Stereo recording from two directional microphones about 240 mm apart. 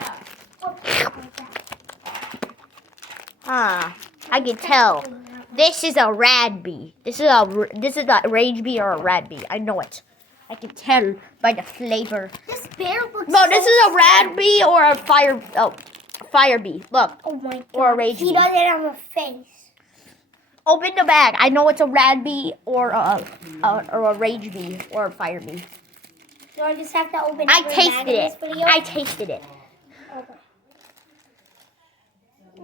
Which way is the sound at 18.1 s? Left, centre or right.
Right.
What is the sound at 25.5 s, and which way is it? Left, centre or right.
Crumpling, right.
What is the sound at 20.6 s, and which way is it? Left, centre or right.
A woman's voice, centre.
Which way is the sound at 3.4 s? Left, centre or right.
Centre.